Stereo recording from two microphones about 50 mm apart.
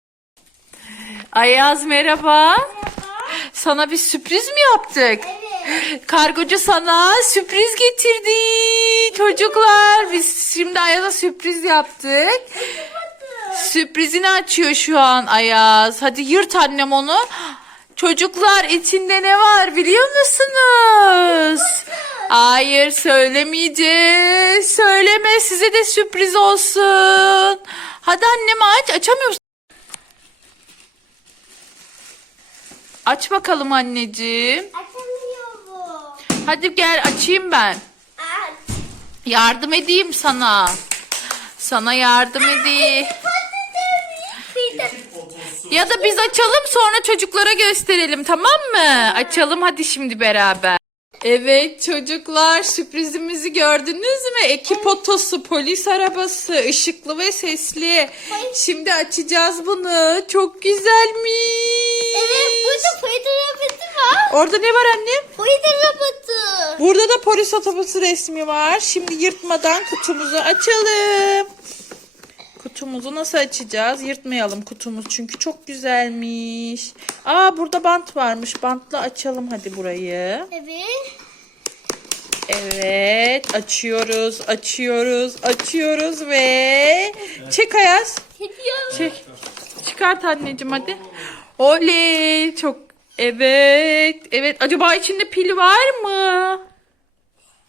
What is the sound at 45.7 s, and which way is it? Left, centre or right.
A woman's voice, centre.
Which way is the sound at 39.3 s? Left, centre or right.
Centre.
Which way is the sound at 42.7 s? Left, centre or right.
Left.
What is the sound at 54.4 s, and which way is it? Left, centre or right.
Speech, centre.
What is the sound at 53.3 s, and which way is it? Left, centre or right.
A woman's voice, left.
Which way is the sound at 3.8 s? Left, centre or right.
Centre.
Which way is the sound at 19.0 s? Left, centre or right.
Left.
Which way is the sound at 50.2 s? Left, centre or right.
Left.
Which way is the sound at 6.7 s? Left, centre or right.
Left.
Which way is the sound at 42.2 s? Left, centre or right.
Left.